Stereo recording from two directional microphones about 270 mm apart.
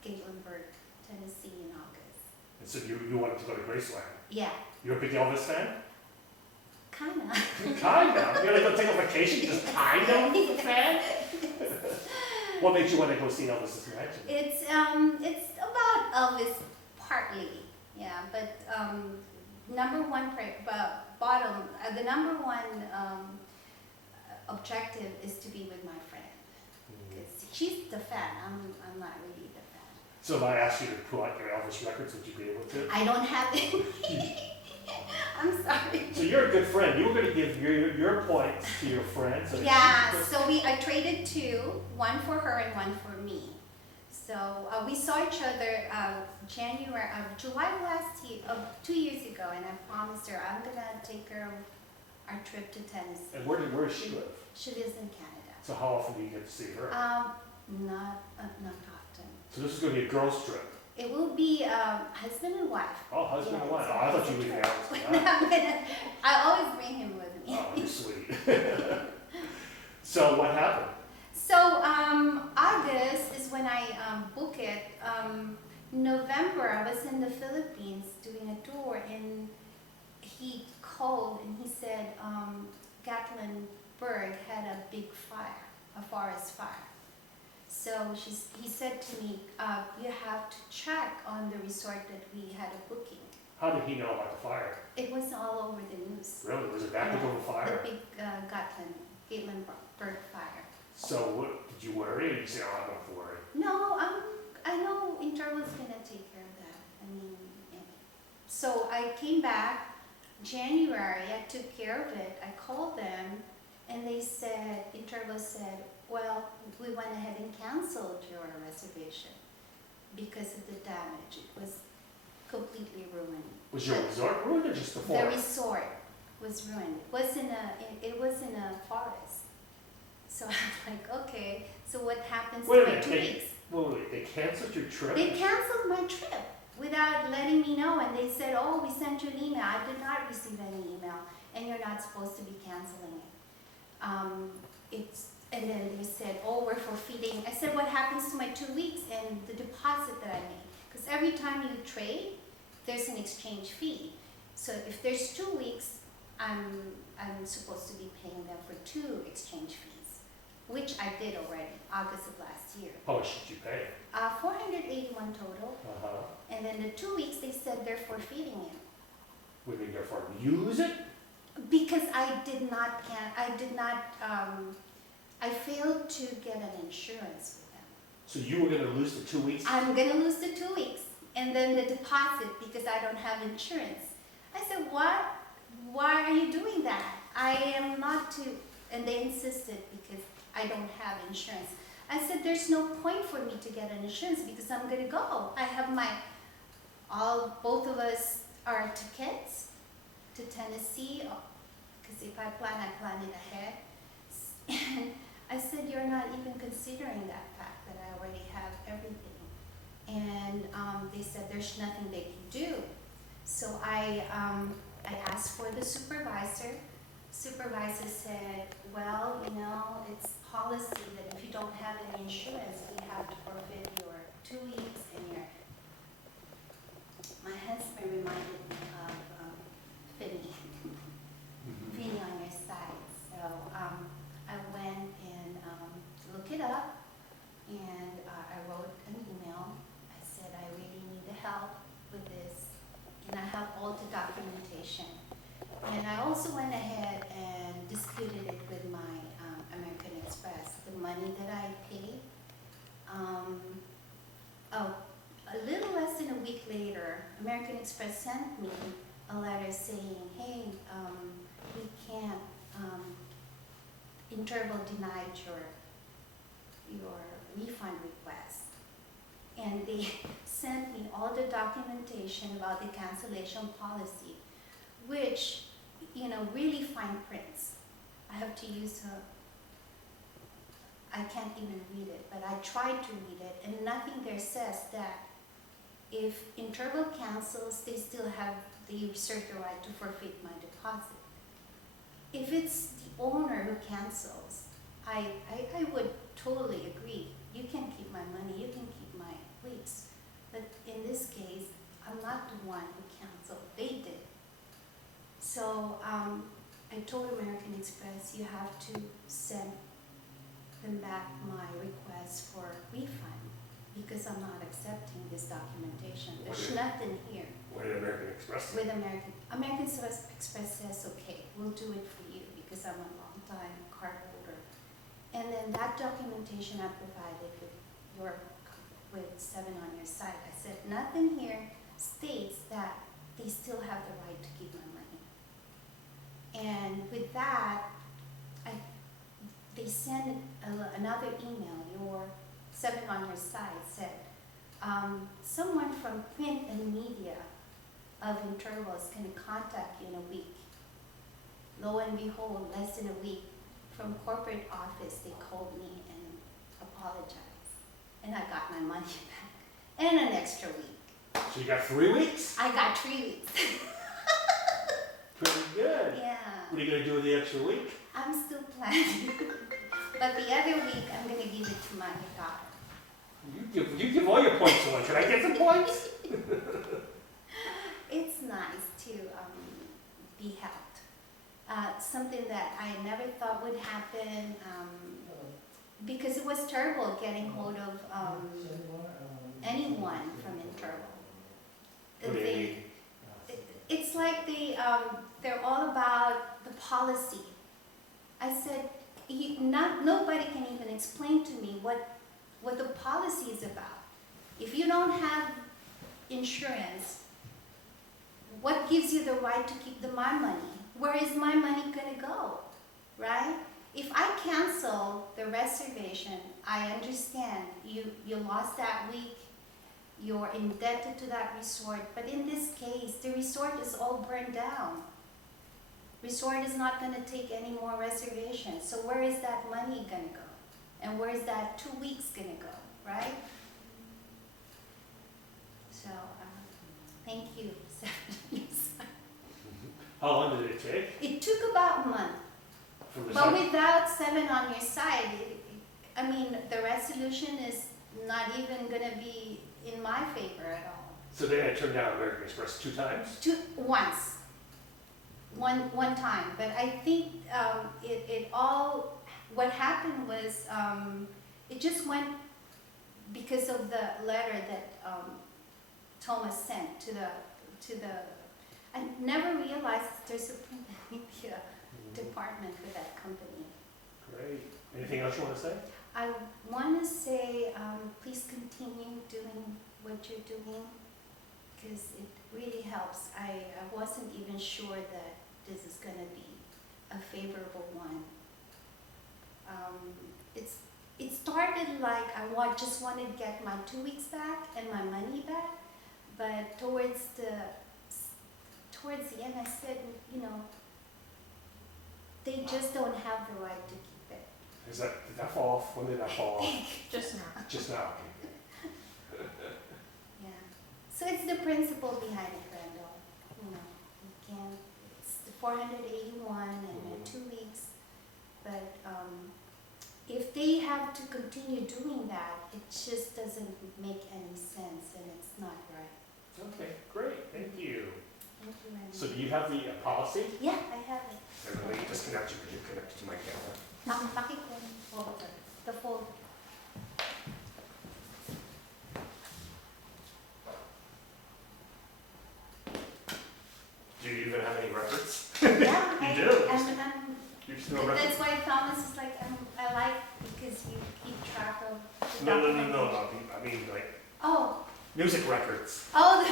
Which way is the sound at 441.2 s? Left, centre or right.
Centre.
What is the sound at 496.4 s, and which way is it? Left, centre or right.
A woman's voice, centre.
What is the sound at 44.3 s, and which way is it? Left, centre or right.
A woman's voice, centre.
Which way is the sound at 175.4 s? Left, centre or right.
Centre.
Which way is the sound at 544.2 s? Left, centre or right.
Centre.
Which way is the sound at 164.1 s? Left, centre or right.
Centre.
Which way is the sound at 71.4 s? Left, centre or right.
Centre.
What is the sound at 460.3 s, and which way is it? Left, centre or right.
A woman's voice, centre.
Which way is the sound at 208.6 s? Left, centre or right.
Centre.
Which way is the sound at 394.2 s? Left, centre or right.
Centre.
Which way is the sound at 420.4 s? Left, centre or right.
Centre.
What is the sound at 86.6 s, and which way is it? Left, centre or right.
A woman's voice, centre.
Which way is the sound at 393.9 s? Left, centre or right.
Centre.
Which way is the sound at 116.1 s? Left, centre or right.
Centre.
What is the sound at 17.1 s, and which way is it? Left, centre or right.
A woman's voice, centre.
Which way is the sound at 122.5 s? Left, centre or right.
Centre.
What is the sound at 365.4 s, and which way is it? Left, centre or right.
A woman's voice, centre.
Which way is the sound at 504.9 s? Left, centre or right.
Centre.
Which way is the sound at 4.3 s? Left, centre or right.
Centre.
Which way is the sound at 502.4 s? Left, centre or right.
Centre.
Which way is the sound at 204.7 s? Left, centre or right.
Centre.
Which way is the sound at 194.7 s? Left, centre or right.
Centre.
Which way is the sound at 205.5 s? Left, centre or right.
Centre.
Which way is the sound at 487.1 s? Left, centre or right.
Centre.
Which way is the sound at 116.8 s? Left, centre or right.
Centre.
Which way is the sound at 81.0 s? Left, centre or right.
Centre.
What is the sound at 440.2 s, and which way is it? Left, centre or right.
A woman's voice, centre.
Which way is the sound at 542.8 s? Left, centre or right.
Centre.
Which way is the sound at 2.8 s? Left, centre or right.
Centre.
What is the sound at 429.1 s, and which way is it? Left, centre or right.
A woman's voice, centre.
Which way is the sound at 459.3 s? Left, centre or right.
Centre.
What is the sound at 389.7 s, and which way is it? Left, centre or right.
A woman's voice, centre.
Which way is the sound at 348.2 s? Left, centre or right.
Centre.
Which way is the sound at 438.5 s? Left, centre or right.
Centre.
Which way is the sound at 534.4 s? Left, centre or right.
Centre.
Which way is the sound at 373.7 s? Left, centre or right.
Centre.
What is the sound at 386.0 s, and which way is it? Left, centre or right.
A woman's voice, centre.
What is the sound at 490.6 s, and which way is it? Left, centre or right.
A woman's voice, centre.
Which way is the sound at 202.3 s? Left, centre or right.
Centre.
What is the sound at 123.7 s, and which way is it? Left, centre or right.
A woman's voice, centre.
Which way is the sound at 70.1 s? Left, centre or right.
Centre.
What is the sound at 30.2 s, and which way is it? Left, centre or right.
A woman's voice, centre.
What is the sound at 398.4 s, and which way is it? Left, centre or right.
A woman's voice, centre.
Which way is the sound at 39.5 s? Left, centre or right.
Centre.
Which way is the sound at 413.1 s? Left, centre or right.
Centre.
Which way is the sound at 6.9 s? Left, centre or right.
Centre.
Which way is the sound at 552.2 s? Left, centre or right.
Centre.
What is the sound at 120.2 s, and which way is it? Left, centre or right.
A woman's voice, centre.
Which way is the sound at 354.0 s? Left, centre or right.
Centre.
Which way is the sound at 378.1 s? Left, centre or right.
Centre.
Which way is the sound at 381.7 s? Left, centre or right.
Centre.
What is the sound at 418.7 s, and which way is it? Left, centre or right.
A woman's voice, centre.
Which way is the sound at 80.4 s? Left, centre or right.
Centre.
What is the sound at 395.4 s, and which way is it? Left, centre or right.
A woman's voice, centre.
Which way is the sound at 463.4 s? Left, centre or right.
Centre.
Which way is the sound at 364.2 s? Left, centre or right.
Centre.